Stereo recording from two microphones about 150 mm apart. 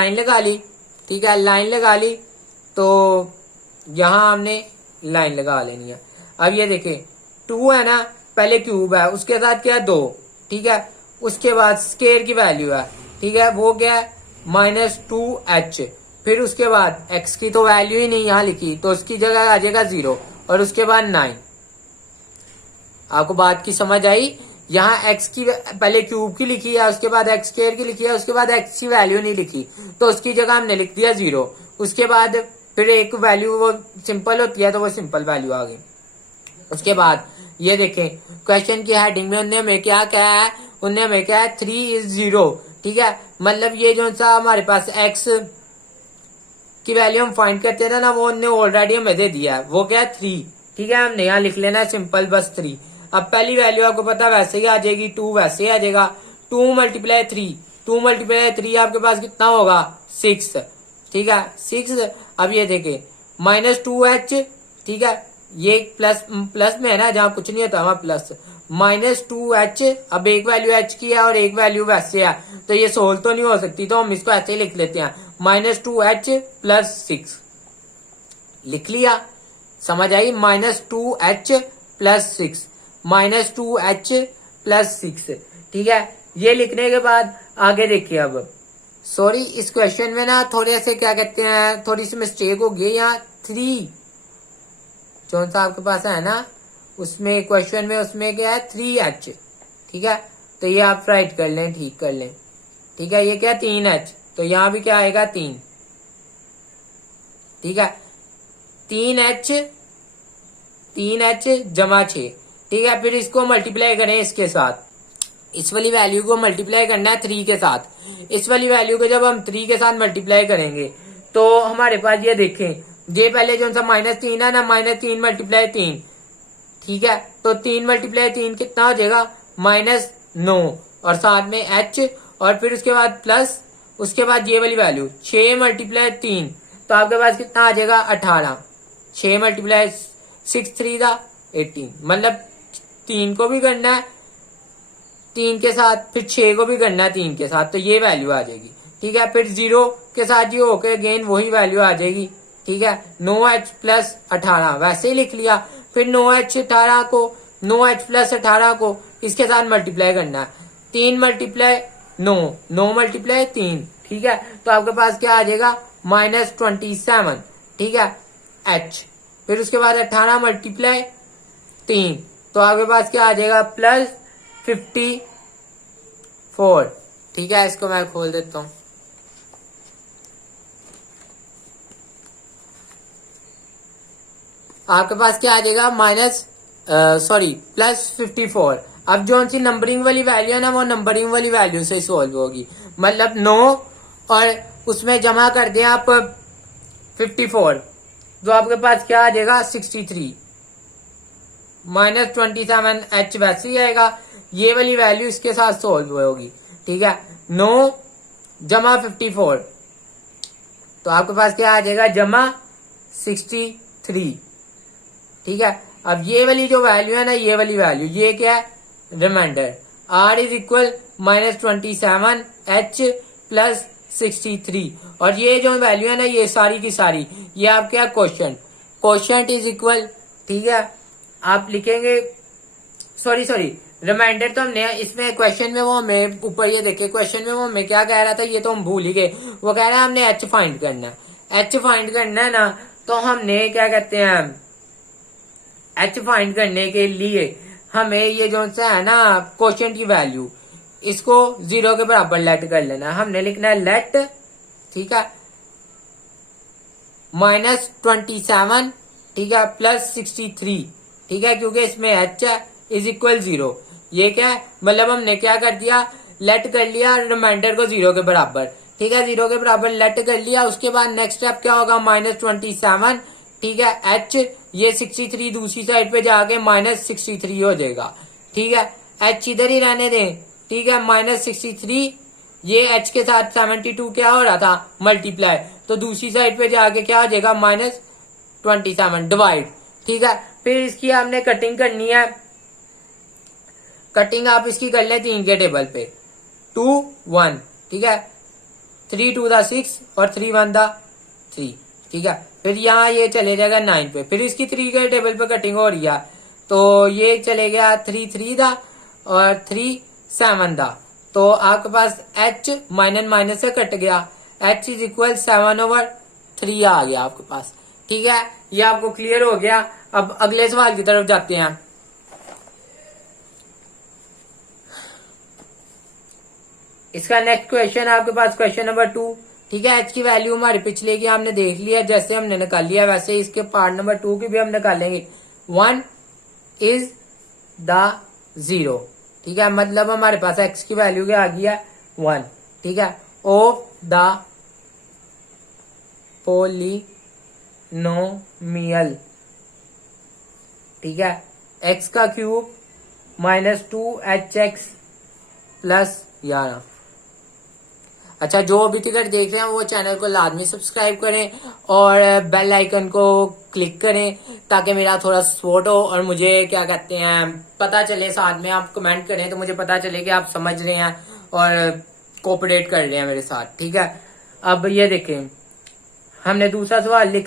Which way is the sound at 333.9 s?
15° left (ahead or behind).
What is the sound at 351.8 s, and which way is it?
Speech, 25° left (ahead or behind).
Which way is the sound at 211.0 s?
25° left (ahead or behind).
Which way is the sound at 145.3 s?
30° left (ahead or behind).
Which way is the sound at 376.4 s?
10° left (ahead or behind).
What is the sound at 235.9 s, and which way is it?
Speech, 30° left (ahead or behind).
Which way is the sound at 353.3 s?
10° left (ahead or behind).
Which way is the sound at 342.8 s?
25° left (ahead or behind).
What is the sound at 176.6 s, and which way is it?
Speech, 25° left (ahead or behind).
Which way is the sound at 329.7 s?
30° left (ahead or behind).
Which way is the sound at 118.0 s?
30° left (ahead or behind).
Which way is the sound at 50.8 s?
10° left (ahead or behind).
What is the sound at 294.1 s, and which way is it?
Speech, 25° left (ahead or behind).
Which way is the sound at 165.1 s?
25° left (ahead or behind).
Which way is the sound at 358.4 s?
30° left (ahead or behind).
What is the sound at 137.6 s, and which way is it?
A woman's voice, 25° left (ahead or behind).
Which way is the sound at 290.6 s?
10° left (ahead or behind).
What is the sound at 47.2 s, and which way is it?
Speech, 30° left (ahead or behind).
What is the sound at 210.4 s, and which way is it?
Cricket, 25° left (ahead or behind).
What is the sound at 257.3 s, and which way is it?
A man's voice, 30° left (ahead or behind).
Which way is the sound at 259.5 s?
30° left (ahead or behind).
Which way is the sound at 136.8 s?
10° left (ahead or behind).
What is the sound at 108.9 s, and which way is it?
Speech, 30° left (ahead or behind).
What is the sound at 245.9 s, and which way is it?
A man's voice, 10° left (ahead or behind).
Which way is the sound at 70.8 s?
30° left (ahead or behind).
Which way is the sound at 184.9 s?
30° left (ahead or behind).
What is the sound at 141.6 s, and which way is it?
A woman's voice, 30° left (ahead or behind).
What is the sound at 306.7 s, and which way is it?
A woman's voice, 35° left (ahead or behind).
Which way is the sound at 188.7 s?
25° left (ahead or behind).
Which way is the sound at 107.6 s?
30° left (ahead or behind).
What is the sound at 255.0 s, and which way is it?
Speech, 30° left (ahead or behind).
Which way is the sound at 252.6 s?
10° left (ahead or behind).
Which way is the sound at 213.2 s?
20° left (ahead or behind).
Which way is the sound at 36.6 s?
30° left (ahead or behind).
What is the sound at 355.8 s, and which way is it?
Speech, 25° left (ahead or behind).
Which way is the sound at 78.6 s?
30° left (ahead or behind).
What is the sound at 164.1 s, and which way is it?
A woman's voice, 10° left (ahead or behind).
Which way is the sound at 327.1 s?
10° left (ahead or behind).